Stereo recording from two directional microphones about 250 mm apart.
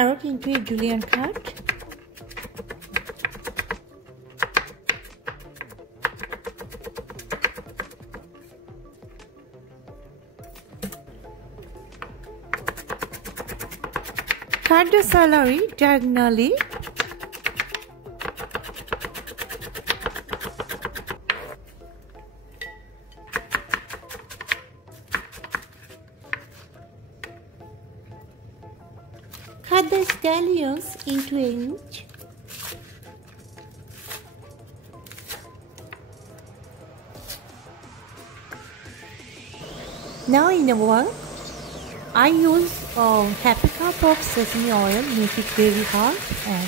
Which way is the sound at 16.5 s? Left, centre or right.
Centre.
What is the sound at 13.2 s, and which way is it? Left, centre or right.
Music, centre.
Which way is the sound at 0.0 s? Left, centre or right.
Right.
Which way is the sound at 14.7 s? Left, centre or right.
Right.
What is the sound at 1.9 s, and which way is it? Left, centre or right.
Music, centre.